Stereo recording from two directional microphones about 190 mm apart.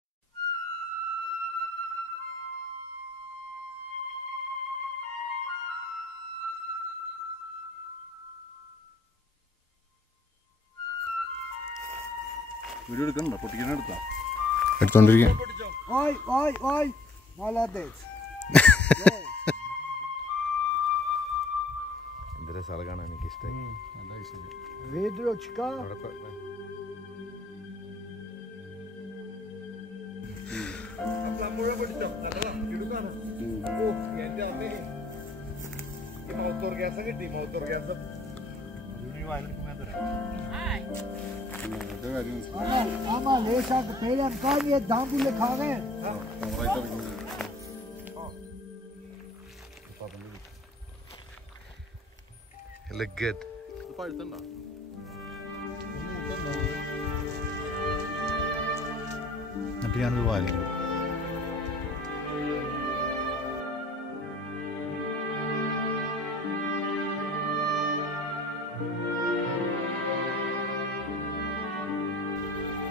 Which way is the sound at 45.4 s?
15° right (ahead or behind).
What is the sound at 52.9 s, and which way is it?
Speech, 5° left (ahead or behind).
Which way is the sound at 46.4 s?
Centre (ahead or behind).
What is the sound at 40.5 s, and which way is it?
Speech, centre (ahead or behind).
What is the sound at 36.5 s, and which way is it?
Speech, 55° right (ahead or behind).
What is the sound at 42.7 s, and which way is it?
Speech, 25° right (ahead or behind).